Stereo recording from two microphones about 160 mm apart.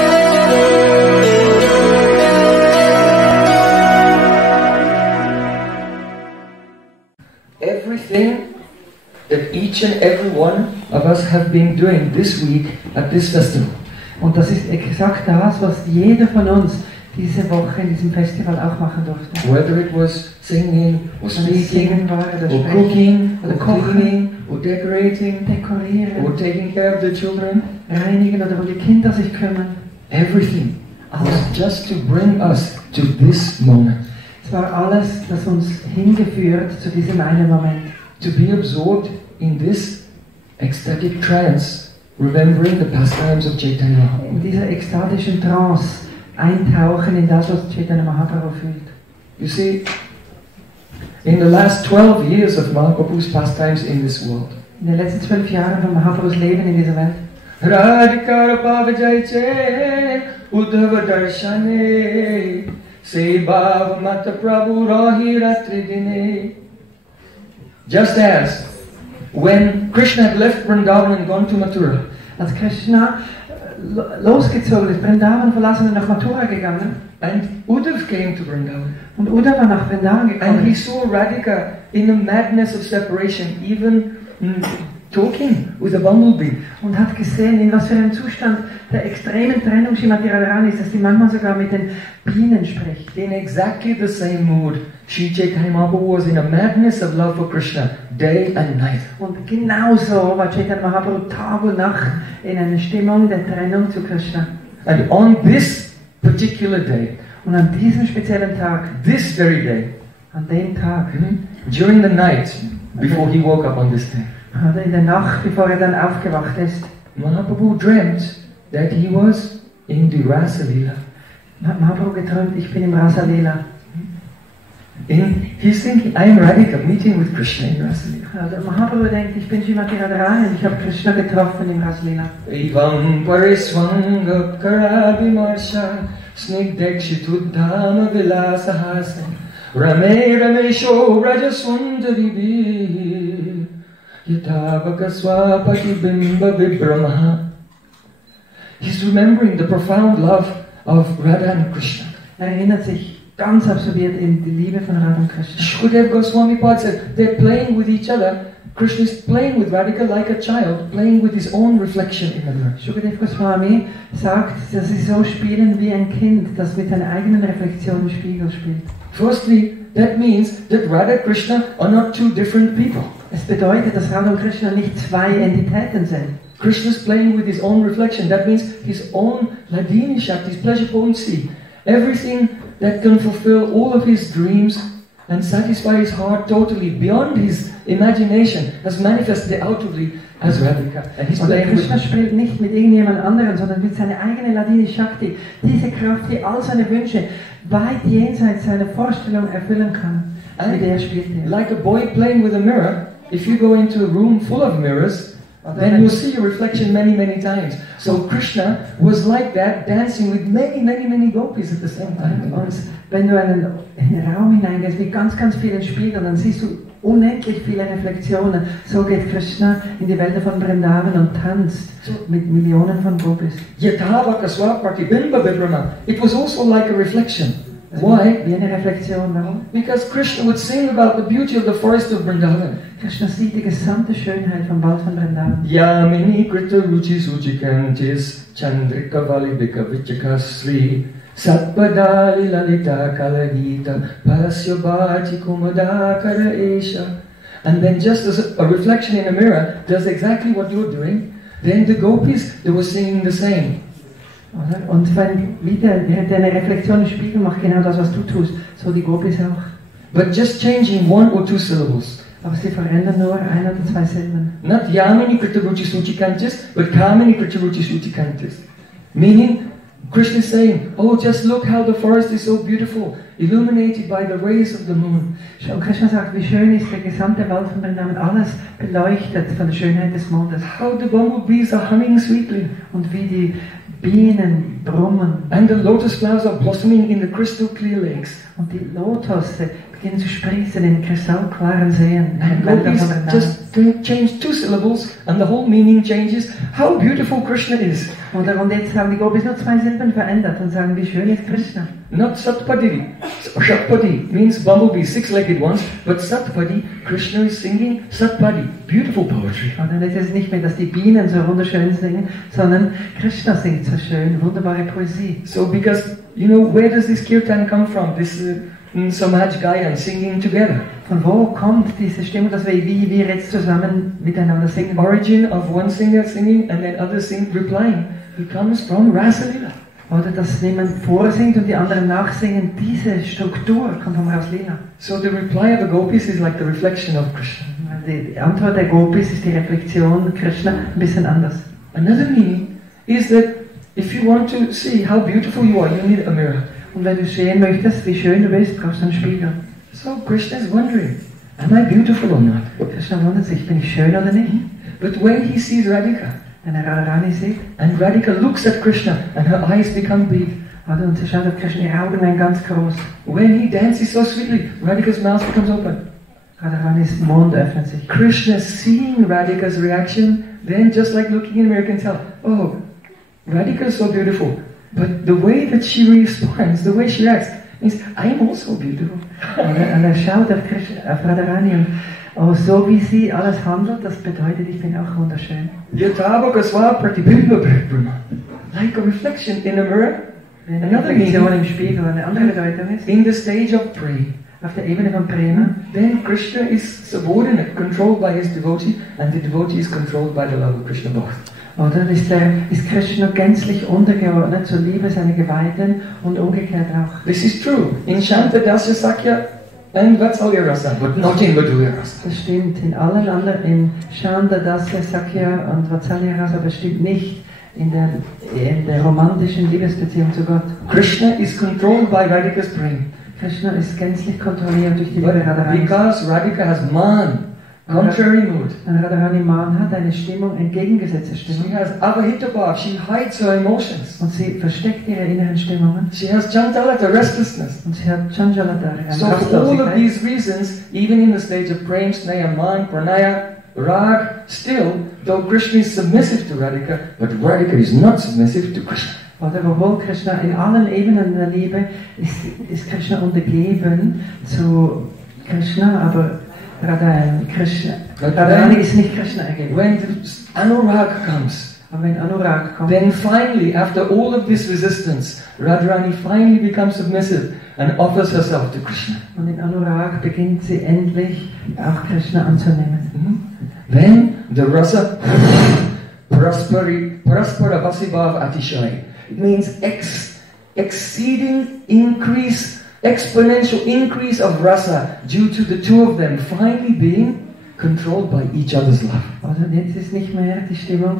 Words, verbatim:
Everything that each and every one of us have been doing this week at this festival. Und das ist exakt das, was jeder von uns diese Woche in diesem Festival auch machen durfte. Whether it was singing, or speaking, war, oder or cooking, oder cleaning, or decorating, dekorieren, or taking care of the children, reinigen oder um die Kinder sich kümmern. Everything was just to bring us to this moment. Es war alles, das uns hingeführt zu diesem einen Moment. To be absorbed in this ecstatic trance, remembering the pastimes of Chaitanya. In dieser ekstatischen Trance eintauchen in das, was Chaitanya Mahaprabhu fühlt. You see, in the last twelve years of Mahaprabhu's pastimes in this world, in den letzten zwölf Jahren von Mahaprabhus Leben in dieser Welt, Radhikar Pavajaiche Uddhava Darshane Seva Mata Prabhu Rahi Ratri Dine. Just as when Krishna had left Vrindavan and gone to Mathura, als Krishna losgezogen ist, Vrindavan verlassen und nach Mathura gegangen, and Uddhav came to Vrindavan, und Uddhav war nach Vrindavan gekommen, and he saw Radhika in the madness of separation, even mm, talking with a bumblebee, und hat gesehen, in was für einem Zustand der extremen Trennung Srimati Radharani ist, dass sie manchmal sogar mit den Bienen spricht. In exactly the same mood, Sri Chaitanya Mahaprabhu was in a madness of love for Krishna, day and night. Und genauso war Chaitanya Mahaprabhu Tag und Nacht in einer Stimmung der Trennung zu Krishna. And on this particular day, und an diesem speziellen Tag, this very day, an dem Tag, during the night, before he woke up on this day, oder in der Nacht, bevor er dann aufgewacht ist, Mahaprabhu dreamt that he was in the Rasa Lila. Mahaprabhu geträumt, ich bin im Rasa Lila. In, he's thinking, I am Radhika meeting with Krishna in Rasa Lila. Also Mahaprabhu denkt, ich bin Srimati Radharani und ich habe Krishna getroffen im Rasa Lila. Evam parisvanga karabimarsha snigdekshituddhama vilasahasa rame ramesho rajasundari yatavaka swapati bimba vibramaha. He's remembering the profound love of Radha and Krishna. Er erinnert sich ganz absorbiert in die Liebe von Radha und Krishna. Shukadeva Goswami Pad said, they're playing with each other. Krishna is playing with Radhika like a child, playing with his own reflection in the mirror. Shukadeva Goswami sagt, dass sie so spielen wie ein Kind, das mit seiner eigenen Reflexion im Spiegel spielt. Firstly, that means that Radha and Krishna are not two different people. Es bedeutet, dass Radha und Krishna nicht zwei Entitäten sind. Krishna is playing with his own reflection. That means his own Ladini Shakti, his pleasure potency. Everything that can fulfill all of his dreams and satisfy his heart totally beyond his imagination has manifested outwardly as Radhika. And he's playing Krishna with spielt nicht mit irgendjemand anderem, sondern mit seiner eigenen Ladini Shakti. Diese Kraft, die all seine Wünsche weit jenseits seiner Vorstellung erfüllen kann. And mit der spielt er. Like a boy playing with a mirror, if you go into a room full of mirrors, then you'll see your reflection many, many times. So Krishna was like that, dancing with many, many, many gopis at the same time. Und wenn du in einen Raum hineingehst mit ganz, ganz vielen Spiegeln, dann siehst du unendlich viele Reflexionen. So geht Krishna in die Wälder von Vrindavan und tanzt mit Millionen von gopis. Yathavaka swapati bimba vibrama. It was also like a reflection. Why? Wie eine Reflexion, warum? Because Krishna would sing about the beauty of the forest of Vrindavan. Krishna sieht die gesamte Schönheit vom Wald von Vrindavan. Yamini krita ruchi suchikantis chandrika valibika vichakasri satpadali lalita kaladita pasyabhati kumadakara esha. And then just as a reflection in a mirror does exactly what you're doing, then the gopis, they were singing the same. Und wenn wieder eine Reflexion im Spiegel macht genau das, was du tust, so die Gopis auch. But just changing one or two syllables. Aber sie verändern nur ein oder zwei Silben. Not Yamini Kritaruchi Suchikantis, but Kamini Kritaruchi Suchikantis. Meaning, Krishna is saying, oh, just look how the forest is so beautiful, illuminated by the rays of the moon. Und Krishna sagt, wie schön ist der gesamte Wald von Vrindavan, alles beleuchtet von der Schönheit des Mondes. How the bumblebees are humming sweetly. Und wie die Bienen brummen. And the lotus flowers are blossoming in the crystal clear lakes. Und die Lotusse beginnen zu sprießen in kristallklaren Seen. And gopis just change two syllables and the whole meaning changes. How beautiful Krishna is. Und jetzt haben die Gopis nur zwei Silben verändert und sagen, wie schön ist Krishna. Not Satpadi. Satpadi means bumblebee, six-legged ones, but Satpadi, Krishna is singing Satpadi, beautiful poetry. Und dann ist es nicht mehr, dass die Bienen so wunderschön singen, sondern Krishna singt so schön, wunderbare Poesie. So because, you know, where does this kirtan come from? This uh, Samaj Gayan singing together. Von wo kommt diese Stimmung, dass wir, wie wir jetzt zusammen miteinander singen? Origin of one singer singing and then others sing replying. It comes from Rasalila. Oder dass jemand vorsingt und die anderen nachsingen, diese Struktur kommt vom Rasalila. So the reply of the gopis is like the reflection of Krishna. Die Antwort der Gopis ist die Reflexion Krishna, ein bisschen anders. Another meaning is that if you want to see how beautiful you are, you need a mirror. Und wenn du sehen möchtest, wie schön du bist, brauchst du einen Spiegel. So Krishna is wondering, am I beautiful or not? Krishna wundert sich, bin ich schön oder nicht? But when he sees Radhika, wenn er Radharani sieht, and Radhika looks at Krishna and her eyes become big. Und sie schaut auf Krishna, ihre Augen werden ganz groß. When he dances so sweetly, Radhika's mouth becomes open. Radharani's Mund öffnet sich. Krishna seeing Radhika's reaction, then just like looking in a mirror can tell, oh, Radhika is so beautiful. But the way that she responds, the way she reacts, means I'm also beautiful. Und er schaut auf, Krishna, auf Radharani und oh, so wie sie alles handelt, das bedeutet, ich bin auch wunderschön. Like a reflection in a mirror. Another meaning im Spiegel, eine andere Bedeutung ist. In the stage of prey. Auf der Ebene von Prema. Then Krishna is subordinate, controlled by his devotee, and the devotee is controlled by the love of Krishna both. Oder ist, der, ist Krishna gänzlich untergeordnet zur Liebe seiner Geweihten und umgekehrt auch. This is true. In Shantadasya Sakya and Vatsalya Rasa, but not in Madhurya Rasa. Das stimmt. In allen anderen, in Shantadasya Sakya und Vatsalya Rasa, aber stimmt nicht in der, in der romantischen Liebesbeziehung zu Gott. Krishna is controlled by Radhika's prema. Krishna ist gänzlich kontrolliert durch die Liebe Radharani. Because Radhika has man, contrary mood. Und Radharani man hat eine Stimmung, entgegengesetzte Stimmung. She has avahitapav, she hides her emotions. Und sie versteckt ihre inneren Stimmungen. She has chanchalata, restlessness. Und sie hat chanchalata, so for all of these reasons, even in the stage of prem, sneha, man, pranaya, rag, still, though Krishna is submissive to Radhika, but Radhika is not submissive to Krishna. Oder obwohl Krishna in allen Ebenen der Liebe ist, ist Krishna untergeben zu Krishna, aber Radharani, Krishna, Radharani ist nicht Krishna ergeben. When Anurag comes, aber wenn Anurag kommt, then finally, after all of this resistance, Radharani finally becomes submissive and offers herself to Krishna. Und in Anurag beginnt sie endlich auch Krishna anzunehmen. Mm-hmm. Then the rasa praspari praspara vasibhav atishai. It means ex, exceeding increase, exponential increase of rasa due to the two of them finally being controlled by each other's love. Also jetzt ist nicht mehr die Stimmung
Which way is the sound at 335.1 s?
20° right (ahead or behind).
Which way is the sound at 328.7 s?
20° right (ahead or behind).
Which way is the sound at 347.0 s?
20° right (ahead or behind).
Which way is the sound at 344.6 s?
20° right (ahead or behind).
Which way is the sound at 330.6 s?
20° right (ahead or behind).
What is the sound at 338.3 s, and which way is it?
Speech, 15° right (ahead or behind).